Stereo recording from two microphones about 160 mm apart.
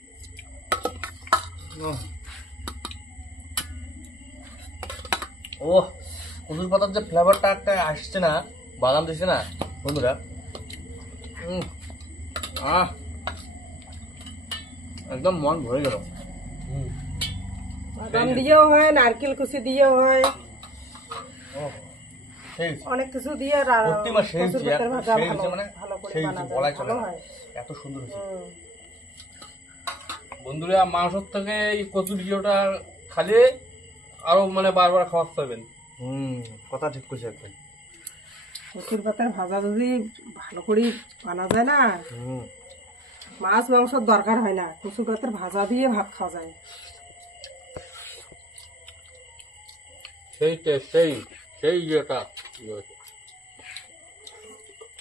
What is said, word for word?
ও কচুর পাতার যে ফ্লেভারটা একটা আসছে না, বাদাম দিচ্ছে না বন্ধুরা, আহ একদম মন ভরে গেল। বাদাম দিয়েও হয়, নারকেল কুচি দিয়েও হয়, অনেক কিছু দিয়ে এত সুন্দর বন্ধুরা। মাংসের থেকে এই কচুরিটা খালি আরো মানে বারবার খাওয়া পাবেন। হম কথা ঠিক করছে একদম। কচুর পাতার ভাজা যদি ভালো করে বানা যায় না, মাছ মাংসের দরকার হয় না, কচুর পাতার ভাজা দিয়ে ভাত খাওয়া যায়। সেই সেই সেই যেটা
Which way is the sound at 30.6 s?
5° left (ahead or behind).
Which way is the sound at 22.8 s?
25° right (ahead or behind).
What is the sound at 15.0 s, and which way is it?
Speech, 25° left (ahead or behind).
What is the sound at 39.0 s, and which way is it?
Speech, 75° right (ahead or behind).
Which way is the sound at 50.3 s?
25° right (ahead or behind).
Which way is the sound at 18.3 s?
55° right (ahead or behind).